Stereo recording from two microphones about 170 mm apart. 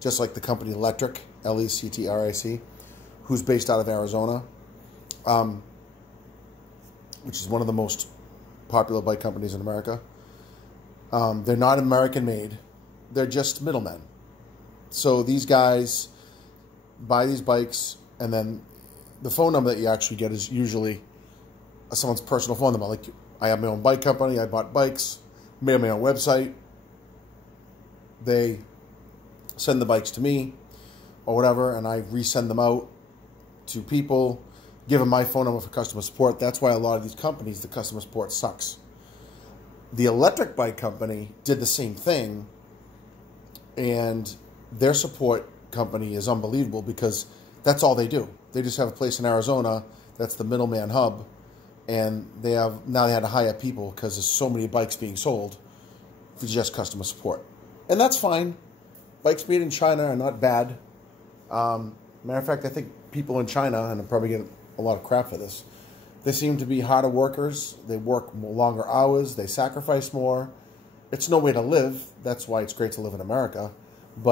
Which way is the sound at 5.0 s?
30° left (ahead or behind).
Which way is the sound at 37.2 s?
25° left (ahead or behind).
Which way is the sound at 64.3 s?
30° left (ahead or behind).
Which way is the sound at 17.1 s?
25° left (ahead or behind).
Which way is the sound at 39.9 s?
25° left (ahead or behind).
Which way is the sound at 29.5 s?
30° left (ahead or behind).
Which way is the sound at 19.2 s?
25° left (ahead or behind).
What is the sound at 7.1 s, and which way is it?
Speech, 20° left (ahead or behind).